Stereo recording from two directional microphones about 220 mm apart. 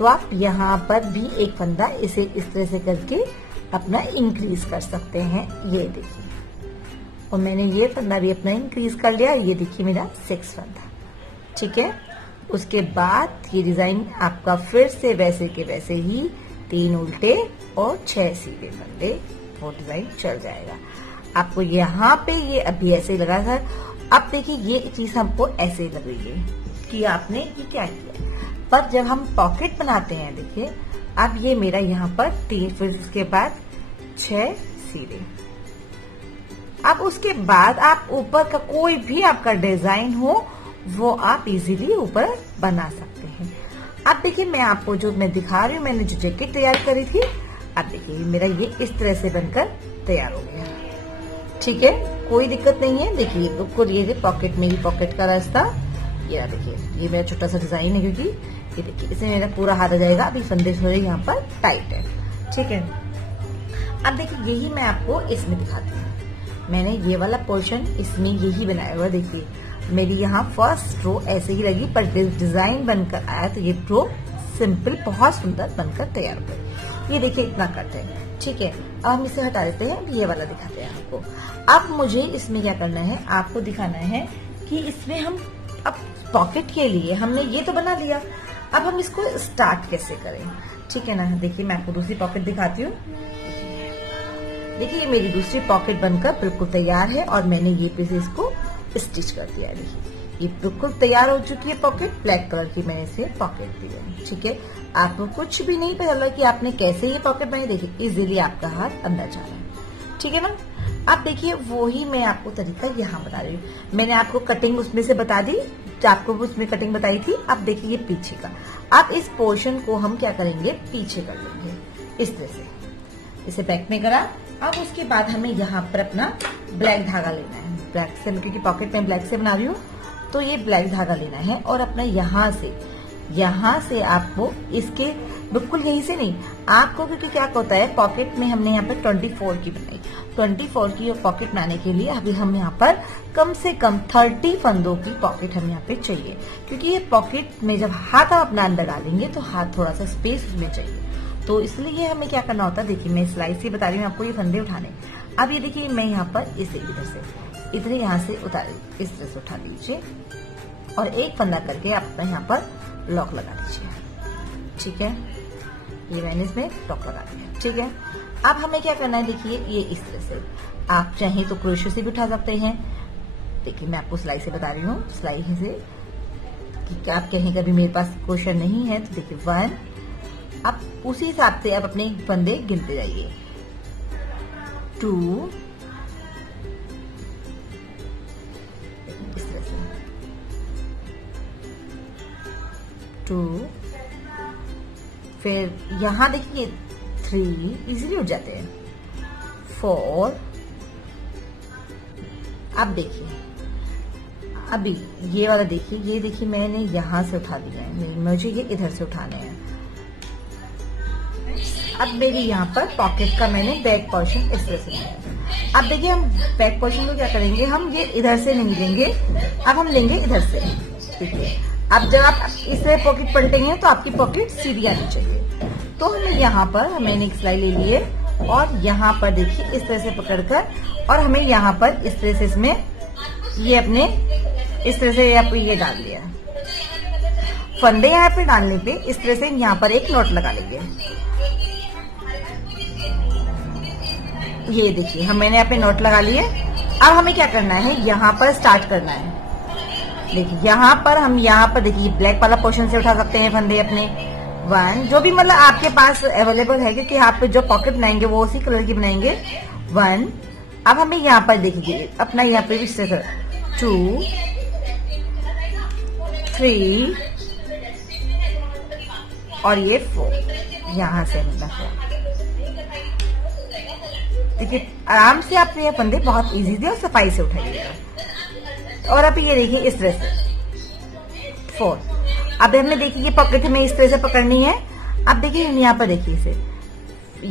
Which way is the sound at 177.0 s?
15° left (ahead or behind).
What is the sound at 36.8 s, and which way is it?
A woman's voice, 15° left (ahead or behind).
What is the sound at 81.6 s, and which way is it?
A woman's voice, 15° left (ahead or behind).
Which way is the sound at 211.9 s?
15° left (ahead or behind).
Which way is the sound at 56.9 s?
15° left (ahead or behind).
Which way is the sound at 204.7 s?
15° left (ahead or behind).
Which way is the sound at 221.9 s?
15° left (ahead or behind).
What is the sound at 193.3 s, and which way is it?
A woman's voice, 10° left (ahead or behind).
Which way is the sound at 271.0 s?
15° left (ahead or behind).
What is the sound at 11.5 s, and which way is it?
A woman's voice, 15° left (ahead or behind).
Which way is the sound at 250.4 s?
15° left (ahead or behind).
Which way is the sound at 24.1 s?
15° left (ahead or behind).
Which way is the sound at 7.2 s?
15° left (ahead or behind).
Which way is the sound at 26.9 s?
10° left (ahead or behind).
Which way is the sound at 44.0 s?
15° left (ahead or behind).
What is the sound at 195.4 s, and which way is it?
A woman's voice, 15° left (ahead or behind).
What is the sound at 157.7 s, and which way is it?
A woman's voice, 15° left (ahead or behind).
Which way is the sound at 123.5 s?
20° left (ahead or behind).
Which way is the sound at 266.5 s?
10° left (ahead or behind).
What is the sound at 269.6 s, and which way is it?
A woman's voice, 10° left (ahead or behind).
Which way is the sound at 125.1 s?
20° left (ahead or behind).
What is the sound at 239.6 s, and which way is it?
A woman's voice, 15° left (ahead or behind).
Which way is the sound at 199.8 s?
20° left (ahead or behind).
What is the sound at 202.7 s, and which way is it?
A woman's voice, 20° left (ahead or behind).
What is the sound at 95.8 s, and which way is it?
A woman's voice, 15° left (ahead or behind).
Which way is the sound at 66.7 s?
15° left (ahead or behind).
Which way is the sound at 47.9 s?
15° left (ahead or behind).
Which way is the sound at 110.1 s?
20° left (ahead or behind).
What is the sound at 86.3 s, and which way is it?
A woman's voice, 25° left (ahead or behind).